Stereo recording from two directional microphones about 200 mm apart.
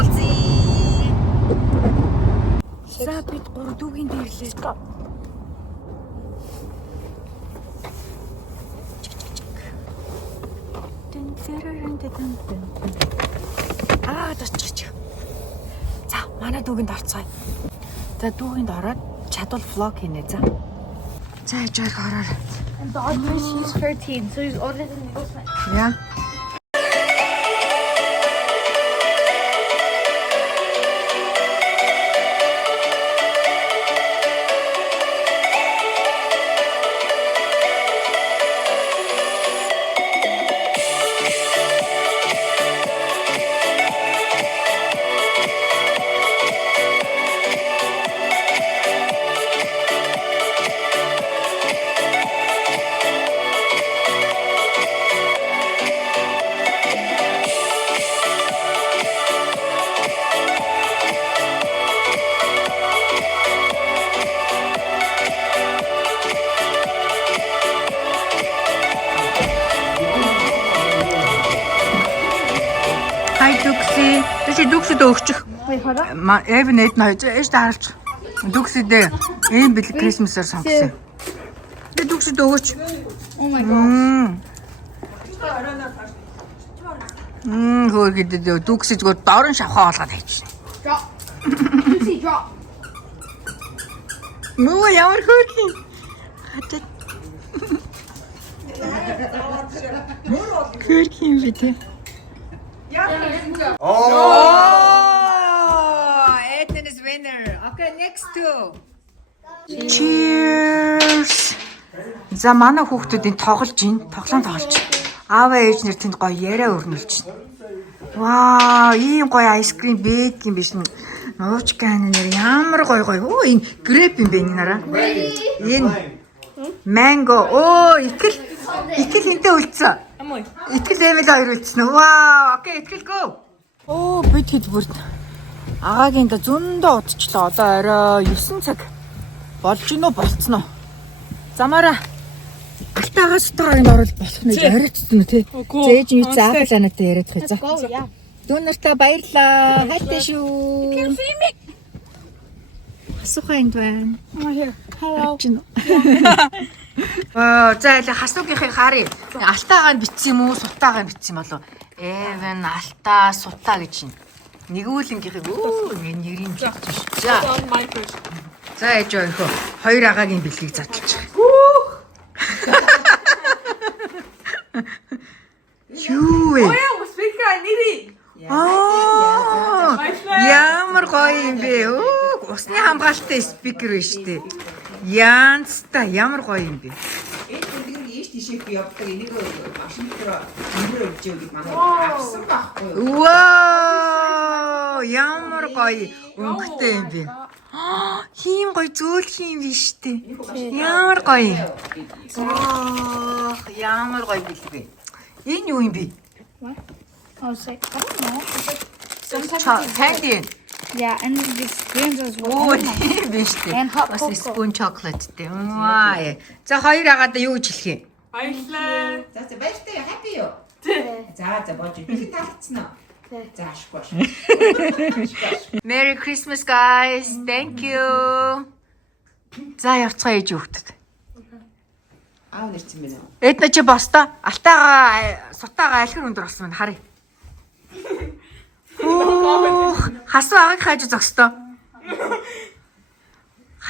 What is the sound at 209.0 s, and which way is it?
Speech, 15° right (ahead or behind).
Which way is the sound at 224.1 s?
5° right (ahead or behind).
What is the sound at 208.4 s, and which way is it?
Speech, centre (ahead or behind).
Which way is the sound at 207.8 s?
15° right (ahead or behind).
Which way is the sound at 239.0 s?
10° right (ahead or behind).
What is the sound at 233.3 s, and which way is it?
A woman's voice, 5° right (ahead or behind).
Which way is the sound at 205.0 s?
10° right (ahead or behind).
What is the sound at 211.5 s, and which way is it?
Speech, centre (ahead or behind).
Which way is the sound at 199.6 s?
10° right (ahead or behind).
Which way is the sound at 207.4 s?
30° right (ahead or behind).